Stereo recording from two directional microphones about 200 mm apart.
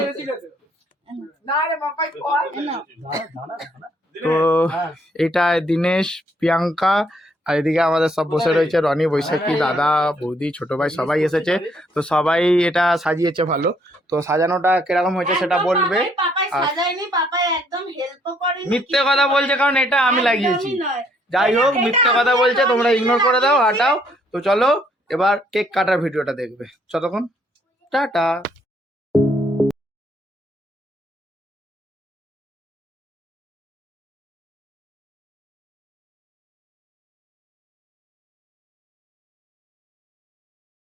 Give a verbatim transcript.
তো এটা দিনেশ, প্রিয়াঙ্কা, আর এদিকে আমাদের সব বসে রয়েছে, রনি, বৈশাখী, দাদা, বৌদি, ছোট ভাই সবাই এসেছে। তো সবাই এটা সাজিয়েছে ভালো। তো সাজানোটা কিরকম হয়েছে সেটা বলবে। মিথ্যে কথা বলছে, কারণ এটা আমি লাগিয়েছি। যাই হোক, মিথ্যে কথা বলছে, তোমরা ইগনোর করে দাও, হাঁটাও। তো চলো এবার কেক কাটার ভিডিওটা দেখবে। ততক্ষণ টাটা।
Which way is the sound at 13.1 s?
25° right (ahead or behind).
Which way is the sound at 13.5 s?
45° right (ahead or behind).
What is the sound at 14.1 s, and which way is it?
Speech, 15° right (ahead or behind).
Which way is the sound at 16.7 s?
20° right (ahead or behind).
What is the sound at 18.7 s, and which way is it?
Speech, centre (ahead or behind).